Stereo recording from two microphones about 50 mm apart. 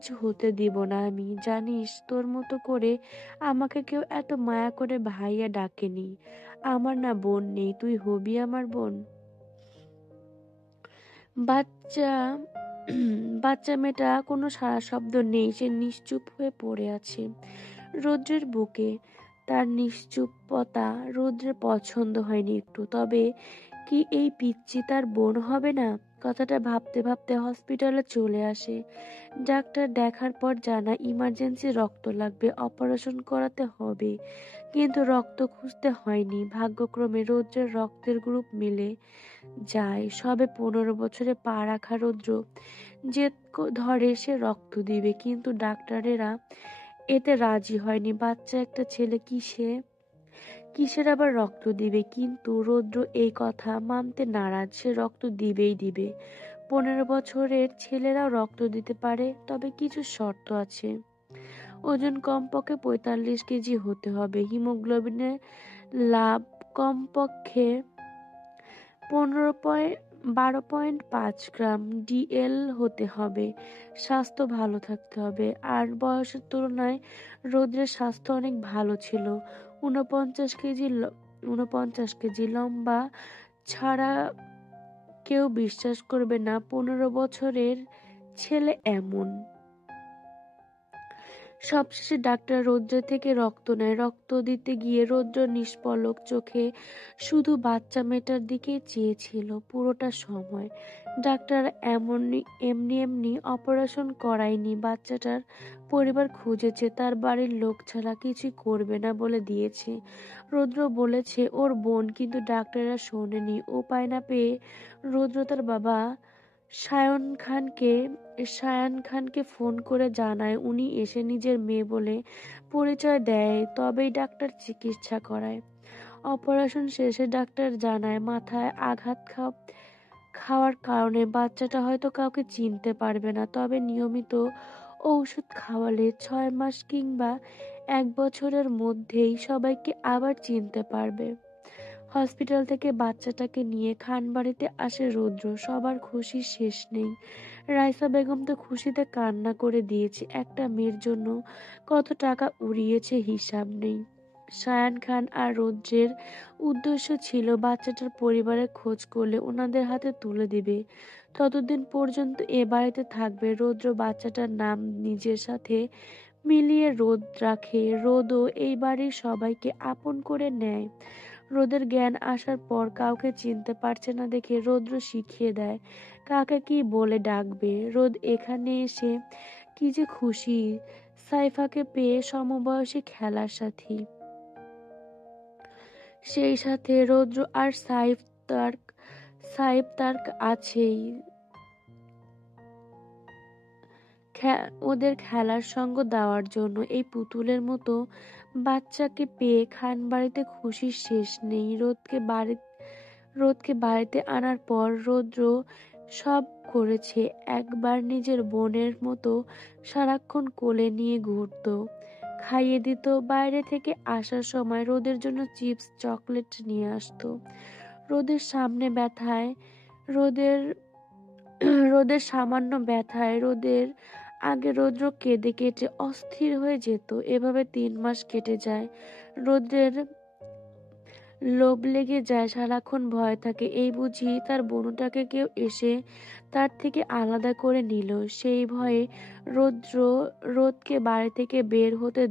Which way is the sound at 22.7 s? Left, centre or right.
Left.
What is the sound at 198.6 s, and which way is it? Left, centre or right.
Speech, left.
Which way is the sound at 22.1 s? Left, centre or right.
Left.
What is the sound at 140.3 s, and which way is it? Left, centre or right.
A woman's voice, centre.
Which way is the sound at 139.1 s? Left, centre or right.
Left.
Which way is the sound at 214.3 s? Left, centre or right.
Centre.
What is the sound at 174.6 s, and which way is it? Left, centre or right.
Speech, left.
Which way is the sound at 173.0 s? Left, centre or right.
Left.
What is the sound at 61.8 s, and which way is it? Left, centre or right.
Speech, centre.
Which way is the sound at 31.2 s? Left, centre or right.
Left.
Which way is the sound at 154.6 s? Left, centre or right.
Centre.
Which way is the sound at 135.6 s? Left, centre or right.
Left.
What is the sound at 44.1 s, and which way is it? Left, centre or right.
A woman's voice, left.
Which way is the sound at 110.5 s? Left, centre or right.
Left.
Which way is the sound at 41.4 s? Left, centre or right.
Left.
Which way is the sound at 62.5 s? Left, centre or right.
Left.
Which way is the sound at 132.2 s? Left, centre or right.
Left.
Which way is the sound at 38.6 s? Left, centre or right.
Left.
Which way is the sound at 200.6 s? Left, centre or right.
Centre.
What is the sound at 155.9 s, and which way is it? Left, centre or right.
Speech, left.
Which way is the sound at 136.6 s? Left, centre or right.
Left.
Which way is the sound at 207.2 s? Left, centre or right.
Left.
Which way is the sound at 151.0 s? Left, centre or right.
Centre.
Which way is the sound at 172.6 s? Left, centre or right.
Left.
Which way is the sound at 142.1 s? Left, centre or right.
Left.